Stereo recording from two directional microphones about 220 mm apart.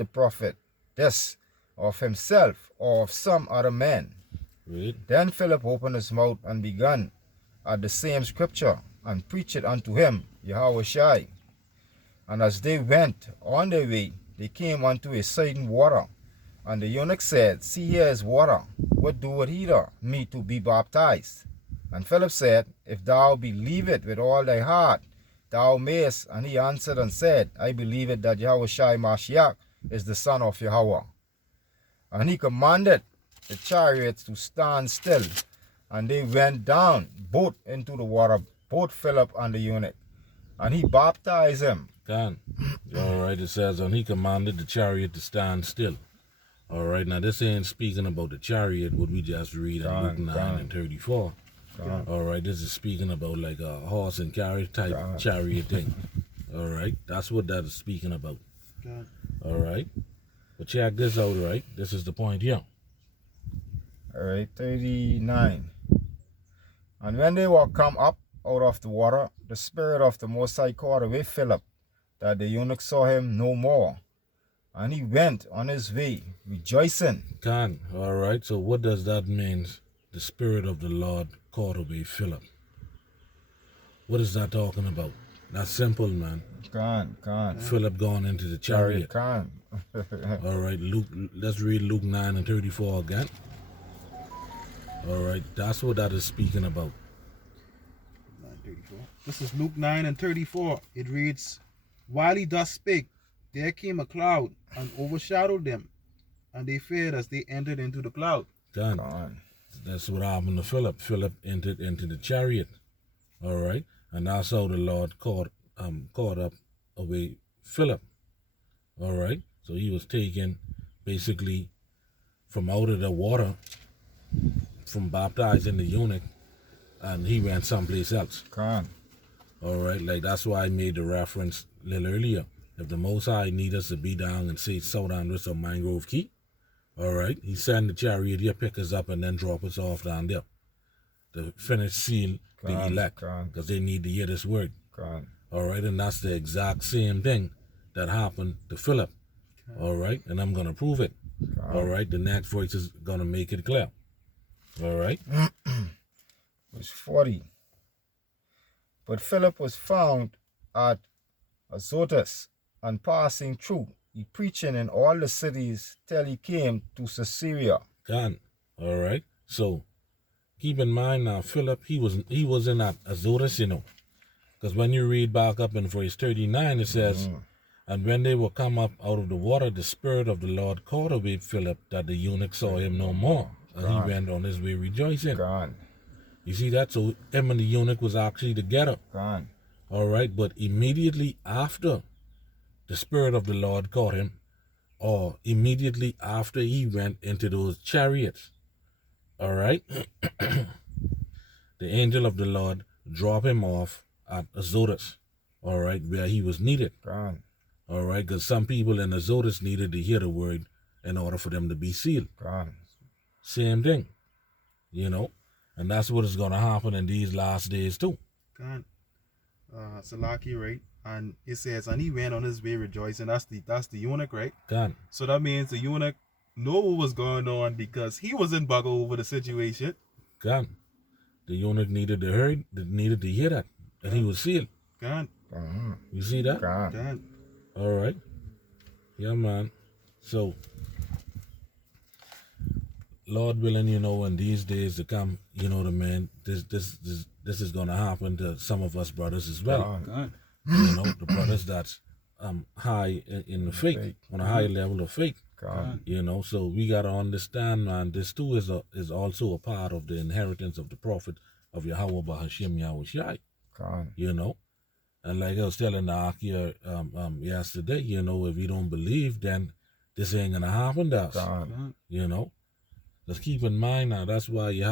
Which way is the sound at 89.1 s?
25° right (ahead or behind).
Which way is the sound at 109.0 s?
25° right (ahead or behind).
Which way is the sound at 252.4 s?
20° left (ahead or behind).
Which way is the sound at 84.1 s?
20° left (ahead or behind).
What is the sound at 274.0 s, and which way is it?
Speech, 20° left (ahead or behind).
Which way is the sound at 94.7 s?
45° right (ahead or behind).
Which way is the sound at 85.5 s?
15° left (ahead or behind).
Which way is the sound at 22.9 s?
25° right (ahead or behind).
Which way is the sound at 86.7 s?
25° right (ahead or behind).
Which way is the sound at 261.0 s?
20° left (ahead or behind).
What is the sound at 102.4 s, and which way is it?
Speech, 5° right (ahead or behind).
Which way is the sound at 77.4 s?
20° left (ahead or behind).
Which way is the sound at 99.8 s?
5° right (ahead or behind).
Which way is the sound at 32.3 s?
25° right (ahead or behind).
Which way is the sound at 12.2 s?
25° right (ahead or behind).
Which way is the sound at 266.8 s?
20° left (ahead or behind).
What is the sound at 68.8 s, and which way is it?
Speech, 25° right (ahead or behind).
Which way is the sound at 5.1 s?
25° right (ahead or behind).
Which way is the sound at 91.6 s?
15° left (ahead or behind).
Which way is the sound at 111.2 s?
20° left (ahead or behind).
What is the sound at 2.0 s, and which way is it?
Speech, 25° right (ahead or behind).